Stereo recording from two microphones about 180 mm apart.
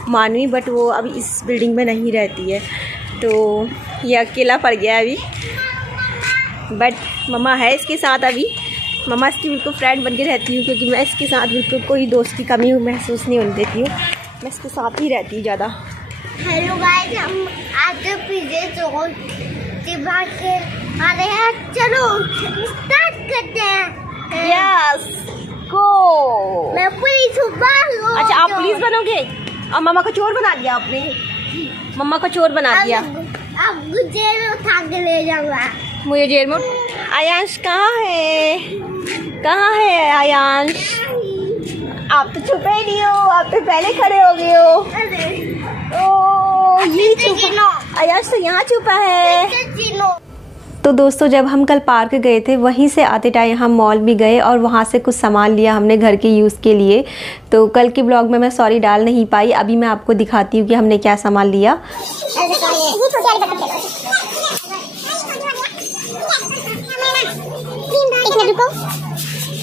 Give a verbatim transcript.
मानवी, बट वो अभी इस बिल्डिंग में नहीं रहती है, तो ये अकेला पड़ गया है अभी। बट मम्मा है इसके साथ अभी। मम्मा इसकी बिल्कुल फ्रेंड बन के रहती हूँ, क्योंकि मैं इसके साथ बिल्कुल कोई दोस्त की कमी महसूस नहीं होने देती हूँ। मैं इसके साथ ही रहती हूँ ज़्यादा। हेलो गाइस, हम आज पिज़्ज़ा चोट के आ रहे हैं। चलो स्टार्ट करते हैं। Yes go. मैं पुलिस हूँ। अच्छा आप पुलिस बनोगे? और मम्मा को चोर बना दिया आपने। मम्मा को चोर बना दिया। अब जेल में उठा के ले जाऊंगा। मुझे जेल में? आयांश कहाँ है? कहाँ है आयांश? आप तो छुपे नहीं हो, आप तो पहले खड़े हो गए हो। ओ ये छुपा, आयांश तो यहाँ छुपा है। तो दोस्तों जब हम कल पार्क गए थे, वहीं से आते टाइम हम मॉल भी गए और वहाँ से कुछ सामान लिया हमने घर के यूज़ के लिए। तो कल के ब्लॉग में मैं सॉरी डाल नहीं पाई। अभी मैं आपको दिखाती हूँ कि हमने क्या सामान लिया।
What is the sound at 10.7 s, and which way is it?
Speech, 20° right (ahead or behind).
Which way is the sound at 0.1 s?
5° right (ahead or behind).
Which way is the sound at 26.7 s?
20° right (ahead or behind).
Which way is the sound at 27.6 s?
10° right (ahead or behind).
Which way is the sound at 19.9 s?
10° right (ahead or behind).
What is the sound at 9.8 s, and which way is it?
A woman's voice, centre (ahead or behind).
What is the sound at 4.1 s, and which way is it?
A woman's voice, centre (ahead or behind).